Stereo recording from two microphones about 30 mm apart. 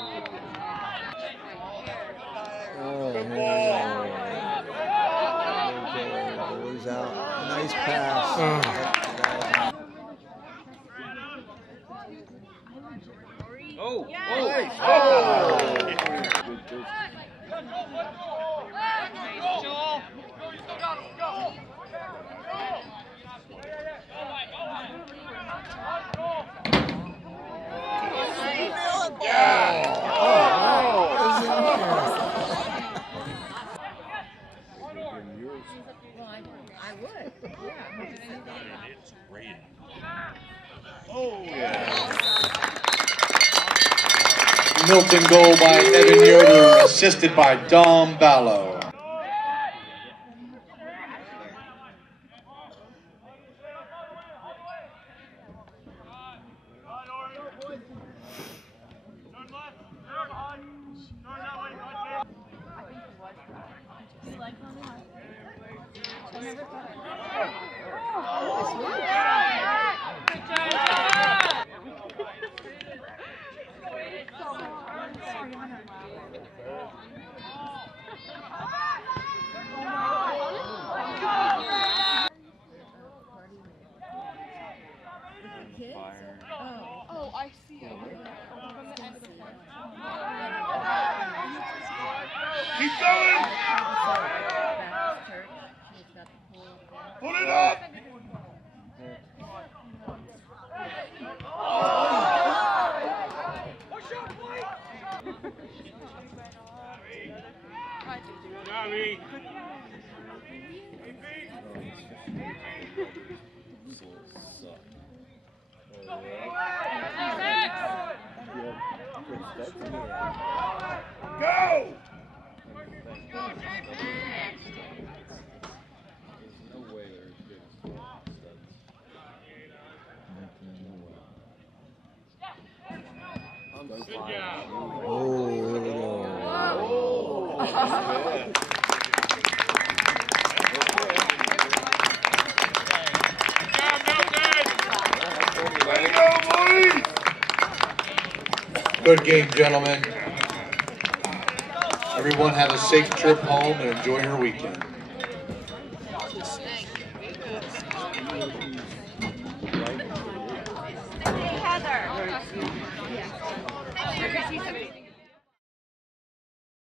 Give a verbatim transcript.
Oh, man. Goes out. Nice pass. Oh. Oh, oh, oh. I would. Yeah. It's great. Oh, yeah. Milton goal by Evan Yoder, assisted by Dom Ballo. Oh, I see it. Keep going! Put it up! Sorry. Go! Good game, gentlemen. Everyone have a safe trip home and enjoy your weekend. Heather.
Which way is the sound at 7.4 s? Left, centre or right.
Centre.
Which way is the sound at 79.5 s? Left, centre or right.
Centre.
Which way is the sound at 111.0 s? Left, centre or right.
Centre.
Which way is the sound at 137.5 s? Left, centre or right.
Left.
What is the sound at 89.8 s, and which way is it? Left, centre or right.
Chatter, centre.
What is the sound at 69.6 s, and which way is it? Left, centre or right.
Chop, centre.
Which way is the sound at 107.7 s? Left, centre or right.
Centre.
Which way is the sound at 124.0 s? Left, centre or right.
Centre.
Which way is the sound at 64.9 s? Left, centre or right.
Centre.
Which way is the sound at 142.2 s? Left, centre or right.
Centre.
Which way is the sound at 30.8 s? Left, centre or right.
Centre.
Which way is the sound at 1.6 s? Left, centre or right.
Centre.